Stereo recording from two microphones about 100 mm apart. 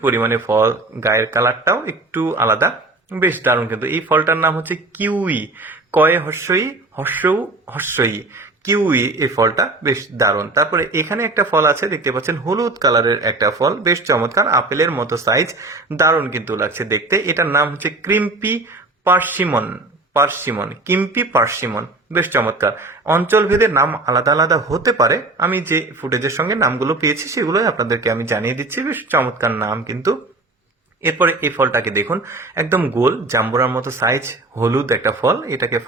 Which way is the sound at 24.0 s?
35° right (ahead or behind).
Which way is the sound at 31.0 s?
20° right (ahead or behind).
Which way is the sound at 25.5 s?
20° right (ahead or behind).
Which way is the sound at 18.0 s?
20° right (ahead or behind).